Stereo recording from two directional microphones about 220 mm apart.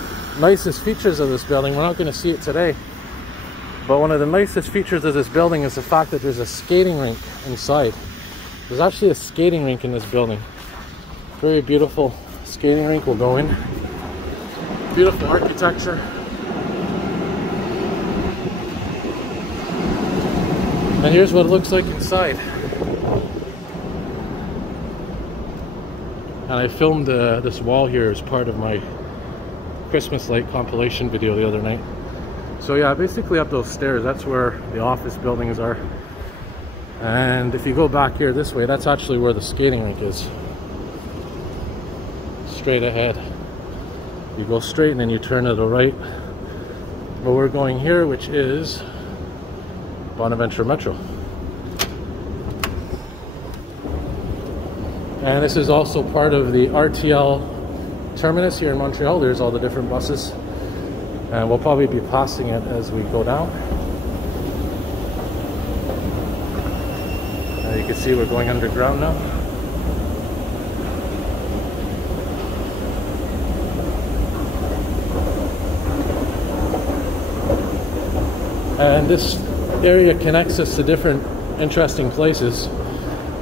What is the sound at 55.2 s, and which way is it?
Speech, 20° left (ahead or behind).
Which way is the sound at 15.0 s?
25° left (ahead or behind).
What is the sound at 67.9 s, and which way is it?
Speech, 15° left (ahead or behind).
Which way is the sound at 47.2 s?
15° left (ahead or behind).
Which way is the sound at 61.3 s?
10° left (ahead or behind).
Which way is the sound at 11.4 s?
30° left (ahead or behind).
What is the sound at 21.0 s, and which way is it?
Speech, 25° left (ahead or behind).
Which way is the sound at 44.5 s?
15° left (ahead or behind).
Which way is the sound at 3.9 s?
10° left (ahead or behind).